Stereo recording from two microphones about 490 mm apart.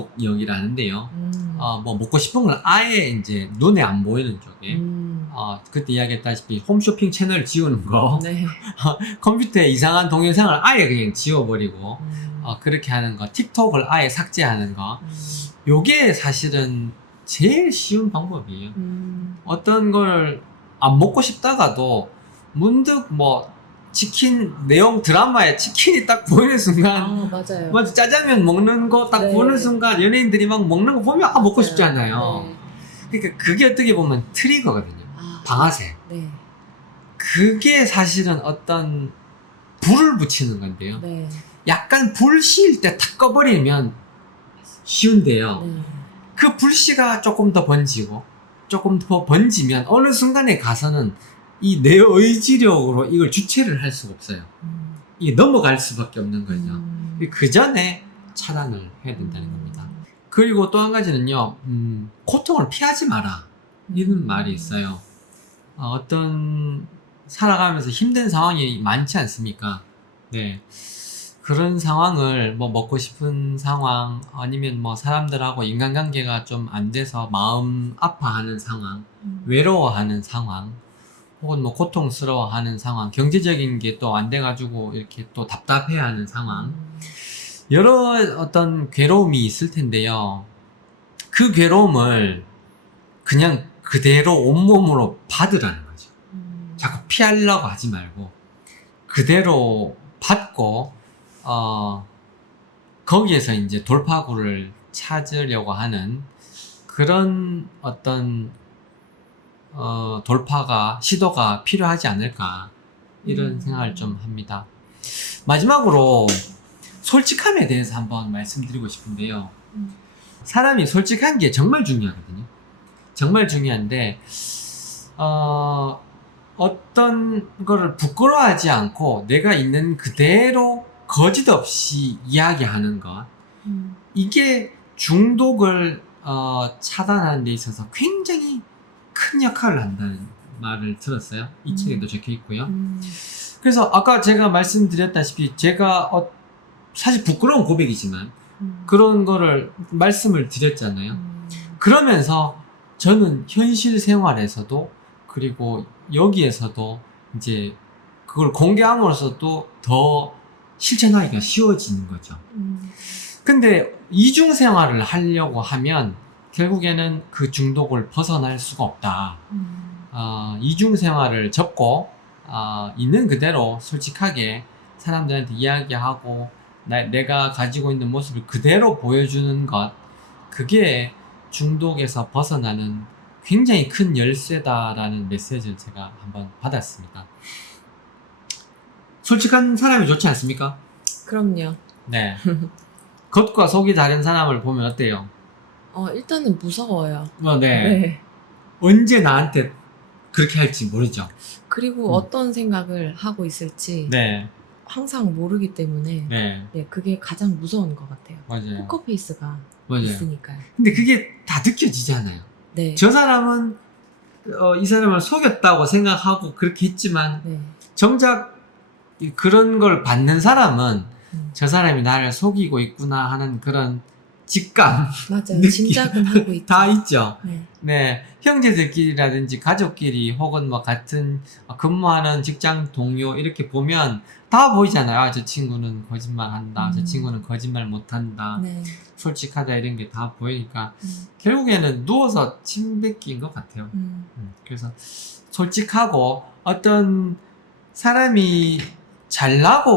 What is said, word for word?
영이라 하는데요. 음. 어, 뭐 먹고 싶은 걸 아예 이제 눈에 안 보이는 쪽에 음. 어, 그때 이야기했다시피 홈쇼핑 채널을 지우는 거 네. 컴퓨터에 이상한 동영상을 아예 그냥 지워버리고 음. 어, 그렇게 하는 거, 틱톡을 아예 삭제하는 거 음. 요게 사실은 제일 쉬운 방법이에요. 음. 어떤 걸 안 먹고 싶다가도 문득 뭐 치킨 내용 드라마에 치킨이 딱 보이는 순간 아, 맞아요. 맞아, 짜장면 먹는 거 딱 네. 보는 순간 연예인들이 막 먹는 거 보면 아 먹고 맞아요. 싶잖아요. 네. 그러니까 그게 어떻게 보면 트리거거든요. 아, 방아쇠. 네. 그게 사실은 어떤 불을 붙이는 건데요. 네. 약간 불씨일 때 탁 꺼버리면 쉬운데요. 네. 그 불씨가 조금 더 번지고 조금 더 번지면 어느 순간에 가서는 이 내 의지력으로 이걸 주체를 할 수가 없어요. 음. 이게 넘어갈 수밖에 없는 거죠. 음. 그 전에 차단을 해야 된다는 음. 겁니다. 그리고 또 한 가지는요, 음, 고통을 피하지 마라. 이런 음. 말이 있어요. 어, 어떤 살아가면서 힘든 상황이 많지 않습니까? 네. 그런 상황을 뭐 먹고 싶은 상황 아니면 뭐 사람들하고 인간관계가 좀 안 돼서 마음 아파하는 상황, 음. 외로워하는 상황, 혹은 뭐 고통스러워하는 상황, 경제적인 게 또 안 돼가지고 이렇게 또 답답해하는 상황, 음. 여러 어떤 괴로움이 있을 텐데요. 그 괴로움을 그냥 그대로 온몸으로 받으라는 거죠. 음. 자꾸 피하려고 하지 말고 그대로 받고 어, 거기에서 이제 돌파구를 찾으려고 하는 그런 어떤 어, 돌파가, 시도가 필요하지 않을까 이런 음. 생각을 좀 합니다. 마지막으로 솔직함에 대해서 한번 말씀드리고 싶은데요. 음. 사람이 솔직한 게 정말 중요하거든요. 정말 중요한데 어, 어떤 거를 부끄러워하지 않고 내가 있는 그대로 거짓 없이 이야기하는 것, 음. 이게 중독을 어, 차단하는 데 있어서 굉장히 큰 역할을 한다는 말을 들었어요. 이 음. 책에도 적혀 있고요. 음. 그래서 아까 제가 말씀드렸다시피 제가 어, 사실 부끄러운 고백이지만 음. 그런 거를 말씀을 드렸잖아요. 음. 그러면서 저는 현실 생활에서도 그리고 여기에서도 이제 그걸 공개함으로써도 더 실천하기가 쉬워지는 거죠. 음. 근데 이중생활을 하려고 하면 결국에는 그 중독을 벗어날 수가 없다. 음. 어, 이중생활을 접고 어, 있는 그대로 솔직하게 사람들한테 이야기하고 나, 내가 가지고 있는 모습을 그대로 보여주는 것, 그게 중독에서 벗어나는 굉장히 큰 열쇠다라는 메시지를 제가 한번 받았습니다. 솔직한 사람이 좋지 않습니까? 그럼요. 네. 겉과 속이 다른 사람을 보면 어때요? 어, 일단은 무서워요. 어, 네. 네. 언제 나한테 그렇게 할지 모르죠. 그리고 음. 어떤 생각을 하고 있을지 네. 항상 모르기 때문에 네. 네, 그게 가장 무서운 것 같아요. 맞아요. 포커페이스가 맞아요. 있으니까요. 근데 그게 다 느껴지잖아요. 네. 저 사람은 어, 이 사람을 속였다고 생각하고 그렇게 했지만 네. 정작 그런 걸 받는 사람은 음. 저 사람이 나를 속이고 있구나 하는 그런 직감, 맞아요. 짐작은 하고 있죠. 다 있죠. 네. 네, 형제들끼리라든지 가족끼리 혹은 뭐 같은 근무하는 직장 동료 이렇게 보면 다 보이잖아요. 아, 저 친구는 거짓말한다. 음. 저 친구는 거짓말 못한다. 네. 솔직하다 이런 게 다 보이니까 음. 결국에는 누워서 침 뱉기인 것 같아요. 음. 음. 그래서 솔직하고 어떤 사람이 잘나고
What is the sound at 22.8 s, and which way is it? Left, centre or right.
Speech, left.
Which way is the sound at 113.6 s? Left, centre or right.
Left.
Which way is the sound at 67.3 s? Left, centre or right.
Left.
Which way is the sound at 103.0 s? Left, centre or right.
Left.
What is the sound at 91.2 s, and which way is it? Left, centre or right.
A man's voice, left.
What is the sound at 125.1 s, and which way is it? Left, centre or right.
Speech, left.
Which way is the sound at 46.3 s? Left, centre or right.
Left.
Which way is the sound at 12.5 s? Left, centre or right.
Left.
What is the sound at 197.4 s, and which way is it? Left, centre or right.
Speech, left.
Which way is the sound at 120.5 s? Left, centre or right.
Left.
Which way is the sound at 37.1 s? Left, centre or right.
Left.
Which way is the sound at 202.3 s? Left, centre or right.
Right.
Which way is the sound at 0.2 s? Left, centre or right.
Left.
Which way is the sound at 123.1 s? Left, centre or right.
Left.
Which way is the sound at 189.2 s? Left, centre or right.
Left.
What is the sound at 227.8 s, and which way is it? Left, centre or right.
Speech, left.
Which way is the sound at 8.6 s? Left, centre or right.
Left.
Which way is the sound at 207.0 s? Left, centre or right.
Right.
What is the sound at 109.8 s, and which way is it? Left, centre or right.
Speech, left.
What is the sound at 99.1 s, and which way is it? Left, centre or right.
Speech, left.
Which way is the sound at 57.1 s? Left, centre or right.
Left.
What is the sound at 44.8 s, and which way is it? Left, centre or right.
Speech, left.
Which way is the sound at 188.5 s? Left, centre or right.
Left.